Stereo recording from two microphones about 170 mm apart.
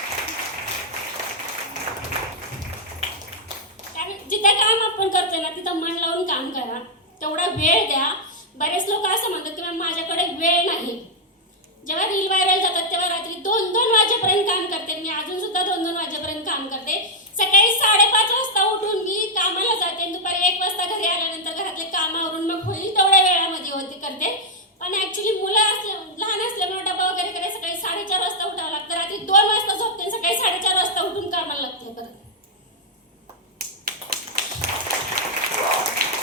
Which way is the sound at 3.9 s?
50° left (ahead or behind).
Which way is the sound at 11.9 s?
50° left (ahead or behind).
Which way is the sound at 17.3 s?
50° left (ahead or behind).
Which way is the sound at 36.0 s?
65° right (ahead or behind).